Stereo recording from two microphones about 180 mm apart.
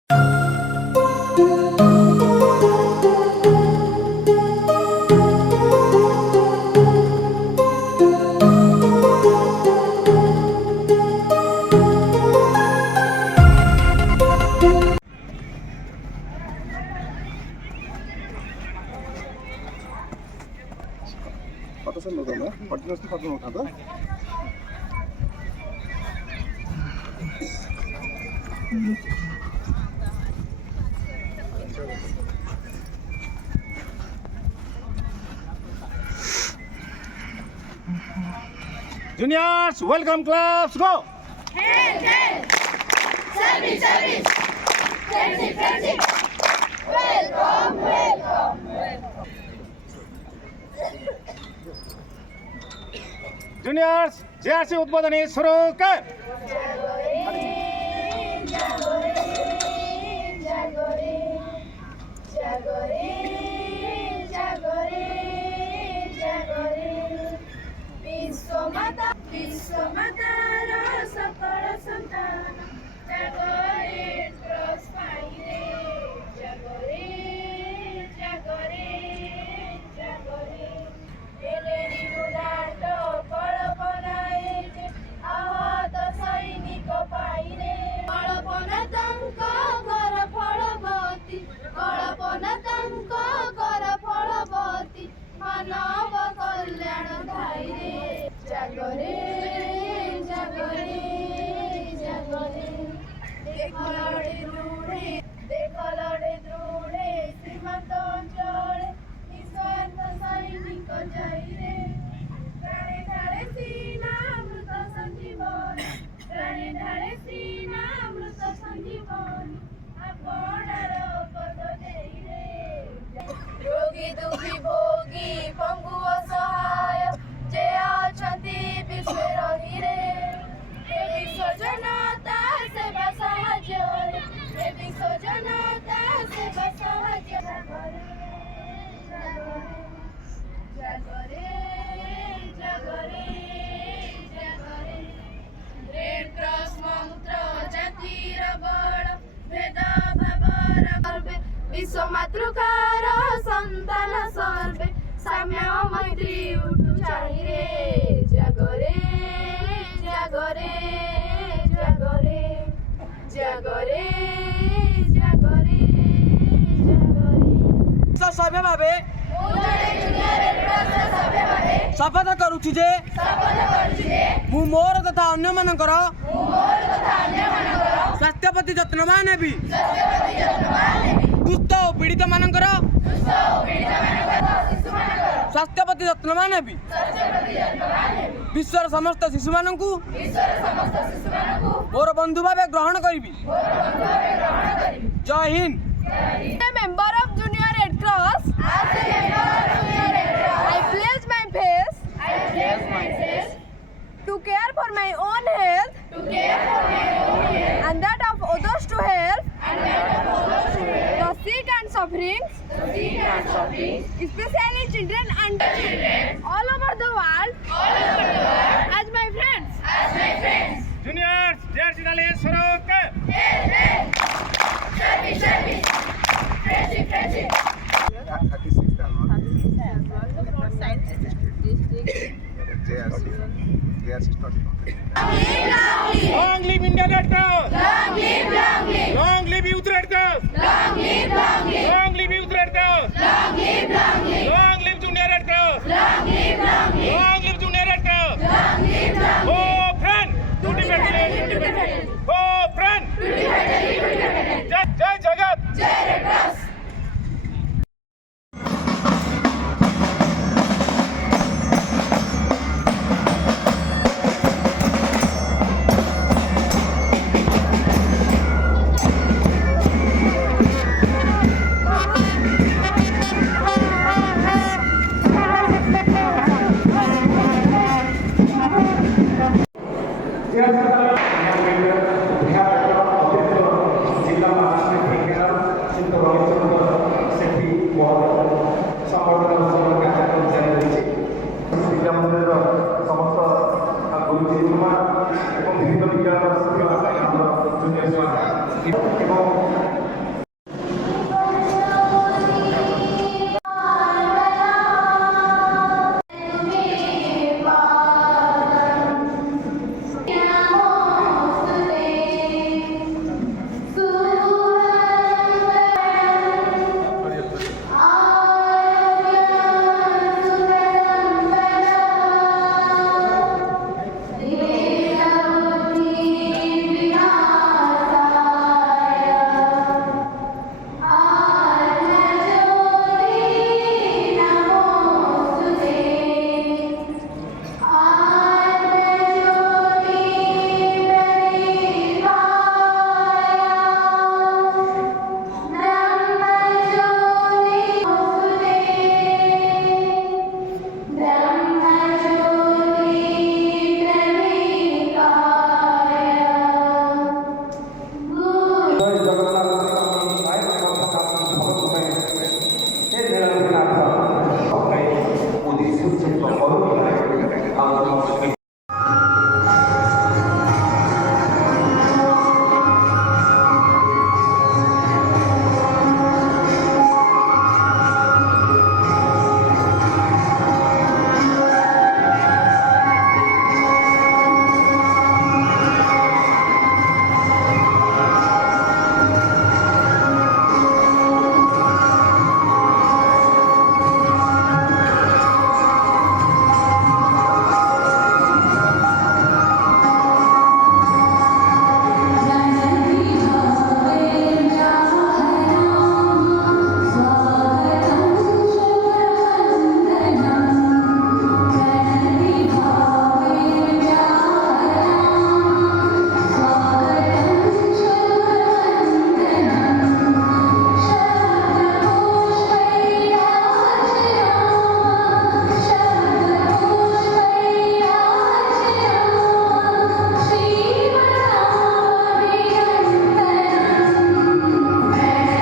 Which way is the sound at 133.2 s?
30° right (ahead or behind).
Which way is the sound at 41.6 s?
90° left.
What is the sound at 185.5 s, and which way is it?
A man's voice, 30° left (ahead or behind).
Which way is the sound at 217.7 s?
50° left (ahead or behind).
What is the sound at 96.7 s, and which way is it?
Child singing, 25° left (ahead or behind).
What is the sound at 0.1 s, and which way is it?
Music, centre (ahead or behind).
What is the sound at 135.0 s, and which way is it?
Child singing, 40° right (ahead or behind).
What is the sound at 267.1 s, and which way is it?
Music, 40° right (ahead or behind).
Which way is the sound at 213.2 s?
50° right (ahead or behind).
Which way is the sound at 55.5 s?
20° left (ahead or behind).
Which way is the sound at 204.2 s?
15° right (ahead or behind).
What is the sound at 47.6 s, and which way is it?
Crowd, 35° right (ahead or behind).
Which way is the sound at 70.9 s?
70° left (ahead or behind).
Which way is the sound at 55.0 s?
5° right (ahead or behind).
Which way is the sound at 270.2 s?
50° right (ahead or behind).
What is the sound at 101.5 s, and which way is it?
Crowd, 25° left (ahead or behind).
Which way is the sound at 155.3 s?
15° left (ahead or behind).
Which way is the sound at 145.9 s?
55° left (ahead or behind).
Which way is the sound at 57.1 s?
10° left (ahead or behind).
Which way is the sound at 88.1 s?
35° left (ahead or behind).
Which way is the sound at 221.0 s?
90° left.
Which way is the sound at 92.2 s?
30° left (ahead or behind).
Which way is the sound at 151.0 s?
Centre (ahead or behind).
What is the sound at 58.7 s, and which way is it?
Music, 30° left (ahead or behind).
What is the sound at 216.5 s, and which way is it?
Vehicle, 25° left (ahead or behind).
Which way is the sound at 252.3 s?
30° left (ahead or behind).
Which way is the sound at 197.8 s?
30° left (ahead or behind).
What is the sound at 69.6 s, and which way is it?
Child singing, 55° left (ahead or behind).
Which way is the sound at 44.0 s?
40° left (ahead or behind).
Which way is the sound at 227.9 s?
90° left.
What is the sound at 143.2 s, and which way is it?
Choir, 40° left (ahead or behind).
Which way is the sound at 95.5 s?
25° left (ahead or behind).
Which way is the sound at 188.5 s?
30° left (ahead or behind).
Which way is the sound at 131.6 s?
35° right (ahead or behind).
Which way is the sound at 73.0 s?
65° left (ahead or behind).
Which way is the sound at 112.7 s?
50° right (ahead or behind).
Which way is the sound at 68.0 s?
10° left (ahead or behind).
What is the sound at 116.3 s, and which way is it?
Child singing, 40° right (ahead or behind).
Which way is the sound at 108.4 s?
30° right (ahead or behind).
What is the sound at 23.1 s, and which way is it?
A man's voice, 25° right (ahead or behind).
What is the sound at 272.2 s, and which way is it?
Music, 60° right (ahead or behind).